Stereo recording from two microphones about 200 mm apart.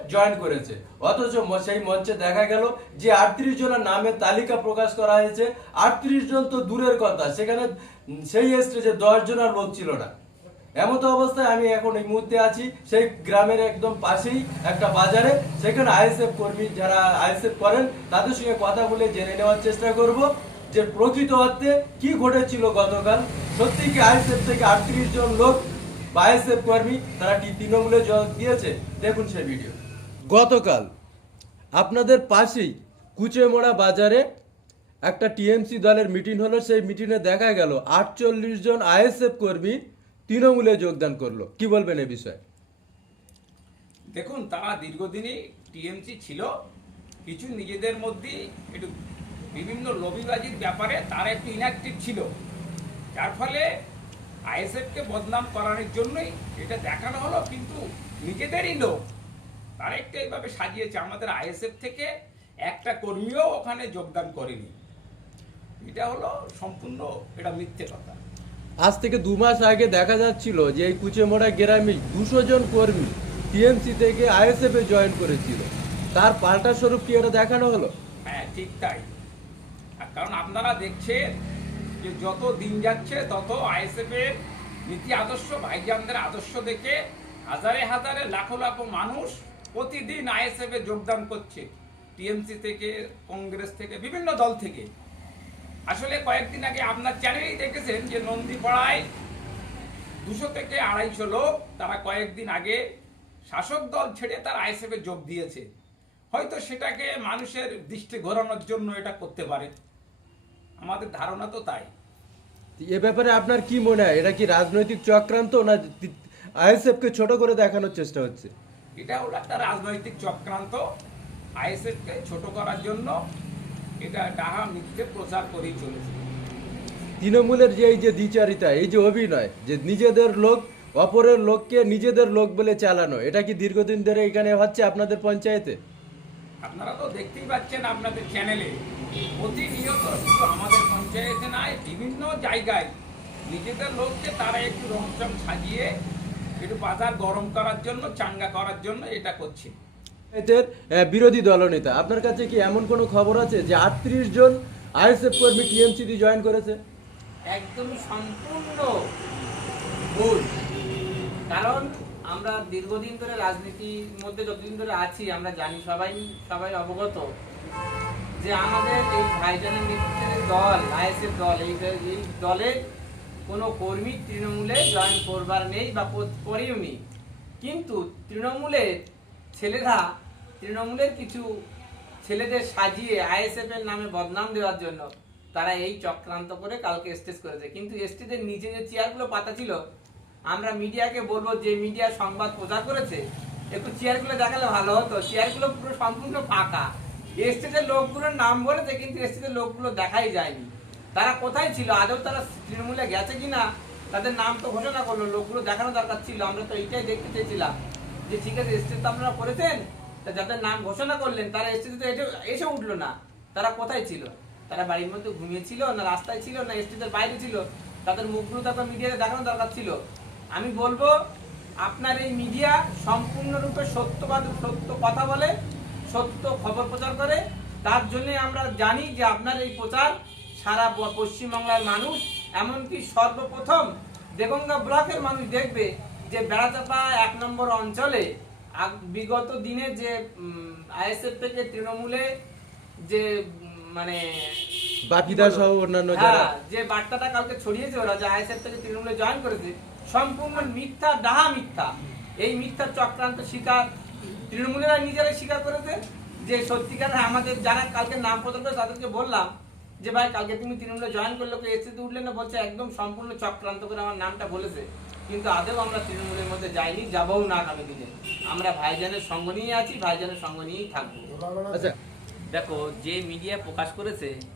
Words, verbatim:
Join করেছে, অথচ সেই মঞ্চে দেখা গেল যে আটত্রিশ জনের নামের তালিকা প্রকাশ করা হয়েছে, আটত্রিশ জন তো দূরের কথা, সেখানে সেই স্টেজে দশ জনের লোক ছিল না। এমতো অবস্থায় আমি এখন এই মুহূর্তে আছি সেই গ্রামের একদম পাশেই একটা বাজারে, সেখানে আইএসএফ কর্মী যারা আইএসএফ করেন তাদের সঙ্গে কথা বলে জেনে নেওয়ার চেষ্টা করব যে প্রকৃত অর্থে কি ঘটেছিল গতকাল। সত্যি কি আইএসএফ থেকে আটত্রিশ জন লোক বা আইএসএফ কর্মী তারা কি তৃণমূলে যোগ দিয়েছে? দেখুন সেই ভিডিও। গতকাল আপনাদের পাশেই কুচেমোড়া বাজারে একটা টিএমসি দলের মিটিং হলো, সেই মিটিংয়ে দেখা গেল আটচল্লিশ জন আইএসএফ কর্মী তৃণমূলে যোগদান করলো। কি বলবেন এ বিষয়ে? দেখুন, তারা দীর্ঘদিনই টিএমসি ছিল, কিছু নিজেদের মধ্যে একটু বিভিন্ন লবিবাজির ব্যাপারে তারা একটু ইনঅ্যাক্টিভ ছিল, যার ফলে আইএসএফকে বদনাম করানোর জন্যই এটা দেখানো হলো। কিন্তু নিজেদেরই লোক তারা একটা এইভাবে সাজিয়েছে, আমাদের আইএসএফ থেকে একটা কর্মীও ওখানে যোগদান করেনি। এটা হলো সম্পূর্ণ এটা মিথ্যে কথা। আজ থেকে দু মাস আগে দেখা যাচ্ছিল যে এই কুচেমোড়া গ্রামে দুশো জন কর্মী টিএমসি থেকে আইএসএফ এ জয়েন করেছিল, তার পাল্টা স্বরূপ কি এটা দেখানো হলো? হ্যাঁ, ঠিক তাই। কারণ আপনারা দেখছেন যে যত দিন যাচ্ছে তত আইএসএফ এর নীতি আদর্শ, ভাইজানদের আদর্শ দেখে হাজারে হাজারে লাখো লাখো মানুষ প্রতিদিন আইএসএফ এ যোগদান করছে, টিএমসি থেকে, কংগ্রেস থেকে, বিভিন্ন দল থেকে। আসলে কয়েকদিন আগে আপনার চ্যানেলেই দেখেছেন যে নন্দীপাড়ায় দুশো থেকে আড়াইশো লোক তারা কয়েকদিন আগে শাসক দল ছেড়ে তার আইএসএফ এ যোগ দিয়েছে। হয়তো সেটাকে মানুষের দৃষ্টি ঘোরানোর জন্য এটা করতে পারে, আমাদের ধারণা তো তাই। এ ব্যাপারে আপনার কি মনে হয়, এটা কি রাজনৈতিক চক্রান্ত না আইএসএফ কে ছোট করে দেখানোর চেষ্টা হচ্ছে? এটা হলো একটা রাজনৈতিক চক্রান্ত, আইএসএফ কে ছোট করার জন্য এটা ডাহা মিথ্যে প্রচার করেই চলেছে। তৃণমূলের যে এই যে দ্বিচারিতা, এই যে অভিনয়, যে নিজেদের লোক অপরের লোককে নিজেদের লোক বলে চালানো, এটা কি দীর্ঘদিন ধরে এখানে হচ্ছে আপনাদের পঞ্চায়েতে? আপনারা তো দেখতেই পাচ্ছেন আপনাদের চ্যানেলে প্রতিনিয়ত, শুধু আমাদের পঞ্চায়েতে নাই, বিভিন্ন জায়গায় নিজেদের লোককে তারা একটু রংচং সাজিয়ে একটু বাজার গরম করার জন্য, চাঙ্গা করার জন্য এটা করছে। বিরোধী দলনেতা, আপনার কাছে কি এমন কোনো খবর আছে যে আটত্রিশ জন আইএসএফ কর্মী টিএমসি তে জয়েন করেছে? একদম সম্পূর্ণ ভুল। কারণ আমরা দীর্ঘদিন ধরে রাজনীতির মধ্যে যতদিন ধরে আছি আমরা জানি, সবাই সবাই অবগত যে আমাদের এই ভাইজানের নেতৃত্বের দল আইএসএফ দল, এই দলের কোনো কর্মী তৃণমূলে জয়েন করবার নেই বা করেও নি। কিন্তু তৃণমূলের ছেলেরা, তৃণমূলের কিছু ছেলেদের সাজিয়ে আইএসএফ এর নামে বদনাম দেওয়ার জন্য তারা এই চক্রান্ত করে কালকে স্টেজ করেছে। কিন্তু স্টেজের নিচে যে চেয়ারগুলো পাতা ছিল, আমরা মিডিয়াকে বলবো যে মিডিয়া সংবাদ প্রচার করেছে একটু চেয়ারগুলো দেখালে ভালো হতো। চেয়ারগুলো পুরো সম্পূর্ণ ফাঁকা, স্টেজের লোকগুলোর নাম বলেছে কিন্তু স্টেজের লোকগুলো দেখাই যায়নি। তারা কোথায় ছিল, আদৌ তারা তৃণমূলে গেছে কিনা, তাদের নাম তো ঘোষণা করলো, লোকগুলো দেখানো দরকার ছিল। আমরা তো এইটাই দেখতে চেয়েছিলাম যে ঠিক আছে স্টেজ তো আপনারা করেছেন, যাদের নাম ঘোষণা করলেন তারা স্টেজে তো এসে উঠলো না। তারা কোথায় ছিল? তারা বাড়ির মধ্যে ঘুমিয়েছিল, না রাস্তায় ছিল, না স্টেজের বাইরে ছিল? তাদের মুখগুলো তারপর মিডিয়াতে দেখানো দরকার ছিল। আমি বলবো আপনার এই মিডিয়া সম্পূর্ণরূপে সত্যবাদ, সত্য কথা বলে, সত্য খবর প্রচার করে। তার জন্যে আমরা জানি যে আপনার এই প্রচার সারা পশ্চিমবাংলার মানুষ, এমনকি সর্বপ্রথম দেগঙ্গা ব্লকের মানুষ দেখবে যে বেড়াচাপা এক নম্বর অঞ্চলে বিগত দিনে যে আইএসএফ থেকে তৃণমূলে যে মানে বাপিদা সহ অন্যান্য যারা যে বার্তাটা কালকে ছড়িয়েছে ওরা যে আইএসএফ থেকে তৃণমূলে জয়েন করেছে, সম্পূর্ণ মিথ্যা, ডাহা মিথ্যা। এই মিথ্যা চক্রান্ত শিকার তৃণমূলেরা নিজেরাই স্বীকার করেছে যে সত্যিকার আমাদের যারা কালকে নাম প্রচার করে তাদেরকে বললাম যে ভাই কালকে তুমি তৃণমূলে জয়েন করলে এসিতে উঠলে না, বলছে একদম সম্পূর্ণ চক্রান্ত করে আমার নামটা বলেছে। কিন্তু আদৌ আমরা তৃণমূলের মধ্যে যাইনি, যাবও না আগামী দিনে। আমরা ভাইজানের সঙ্গ নিয়ে আছি, ভাইজানের সঙ্গ নিয়েই থাকবো। আচ্ছা দেখো, যে মিডিয়া প্রকাশ করেছে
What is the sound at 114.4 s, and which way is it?
A man's voice, 50° right (ahead or behind).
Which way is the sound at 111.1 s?
Centre (ahead or behind).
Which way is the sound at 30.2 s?
40° right (ahead or behind).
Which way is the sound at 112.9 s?
50° right (ahead or behind).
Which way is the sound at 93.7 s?
Centre (ahead or behind).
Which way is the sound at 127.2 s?
55° right (ahead or behind).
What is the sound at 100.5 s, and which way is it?
A man's voice, centre (ahead or behind).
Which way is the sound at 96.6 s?
5° left (ahead or behind).